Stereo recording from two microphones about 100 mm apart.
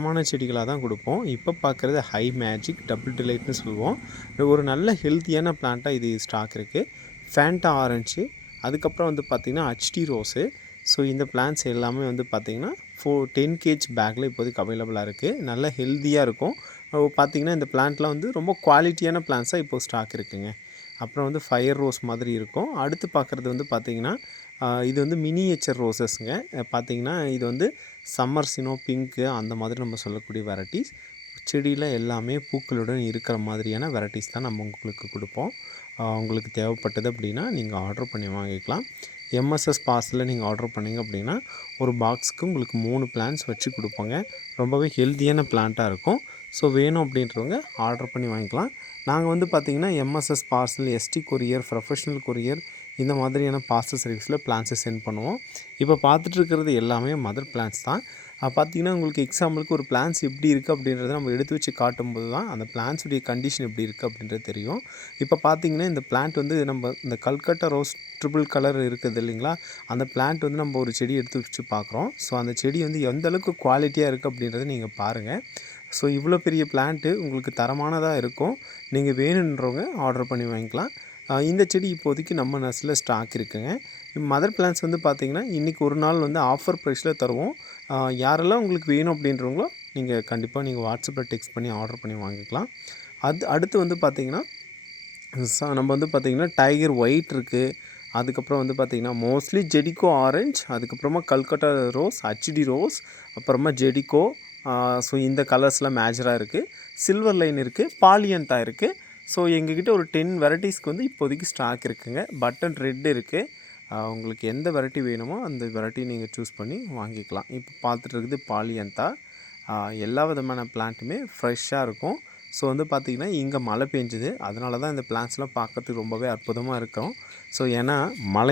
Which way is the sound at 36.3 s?
40° left (ahead or behind).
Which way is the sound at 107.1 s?
30° left (ahead or behind).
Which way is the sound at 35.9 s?
35° left (ahead or behind).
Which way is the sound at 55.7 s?
90° left.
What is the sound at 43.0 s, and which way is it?
Speech, 40° left (ahead or behind).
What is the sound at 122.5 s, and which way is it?
Cricket, 30° left (ahead or behind).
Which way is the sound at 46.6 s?
55° left (ahead or behind).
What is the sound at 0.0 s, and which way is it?
Speech, 40° left (ahead or behind).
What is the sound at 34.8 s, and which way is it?
Cricket, 45° left (ahead or behind).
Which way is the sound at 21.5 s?
40° left (ahead or behind).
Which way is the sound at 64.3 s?
35° left (ahead or behind).